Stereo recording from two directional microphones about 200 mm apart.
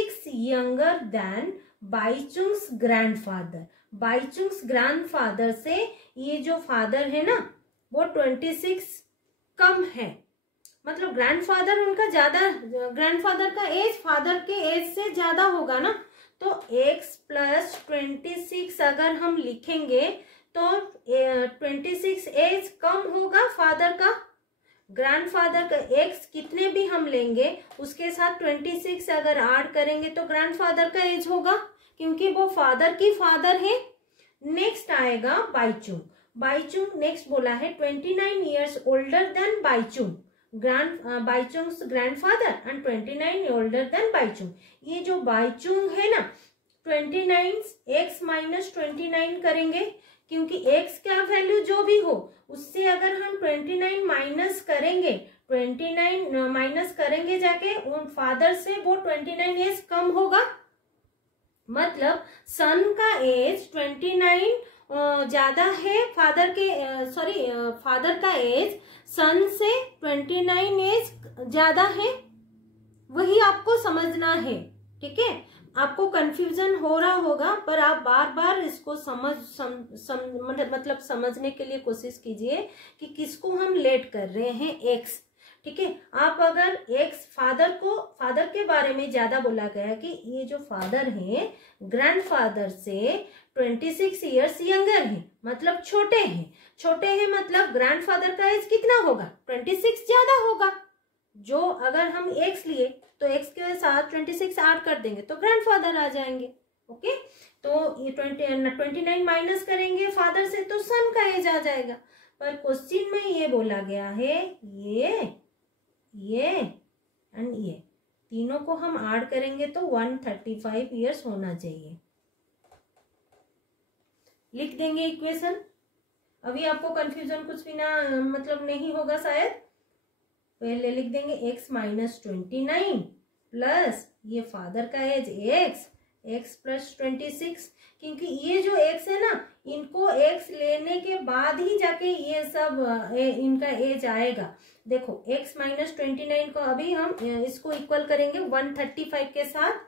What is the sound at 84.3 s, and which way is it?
Speech, 40° left (ahead or behind).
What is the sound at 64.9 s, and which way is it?
A woman's voice, 40° left (ahead or behind).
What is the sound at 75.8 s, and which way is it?
A woman's voice, 25° left (ahead or behind).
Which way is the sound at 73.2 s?
25° left (ahead or behind).